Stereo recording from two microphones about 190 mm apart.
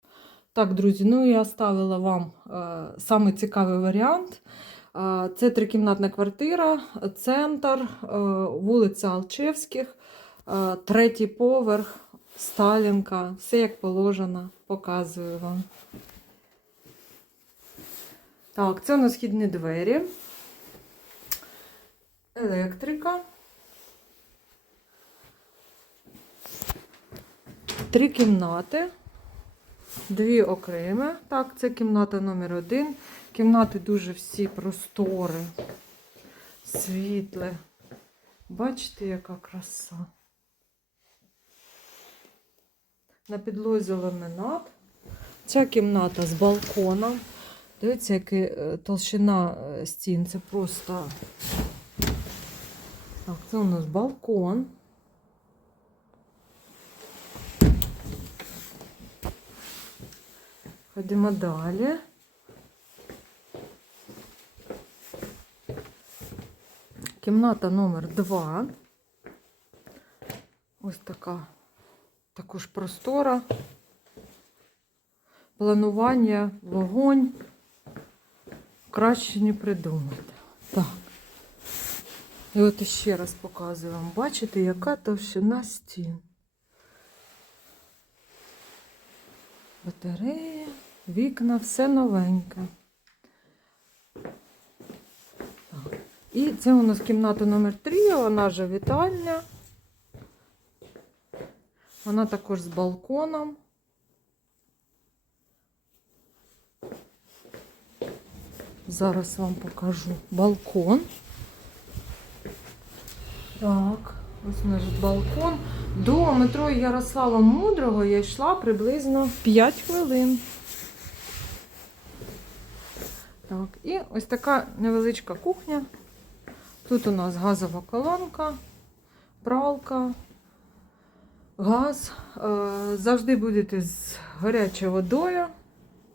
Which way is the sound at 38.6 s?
5° right (ahead or behind).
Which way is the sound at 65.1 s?
45° left (ahead or behind).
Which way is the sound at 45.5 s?
30° right (ahead or behind).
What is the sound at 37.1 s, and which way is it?
Speech, 5° right (ahead or behind).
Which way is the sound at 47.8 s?
20° right (ahead or behind).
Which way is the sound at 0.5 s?
25° right (ahead or behind).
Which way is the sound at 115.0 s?
5° right (ahead or behind).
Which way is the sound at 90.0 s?
Centre (ahead or behind).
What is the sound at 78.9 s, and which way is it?
Speech, 10° right (ahead or behind).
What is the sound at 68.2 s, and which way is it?
Speech, 15° right (ahead or behind).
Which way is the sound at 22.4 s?
25° left (ahead or behind).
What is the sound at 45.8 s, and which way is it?
Speech, 40° right (ahead or behind).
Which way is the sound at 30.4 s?
5° right (ahead or behind).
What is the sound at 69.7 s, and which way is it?
Walk, 60° left (ahead or behind).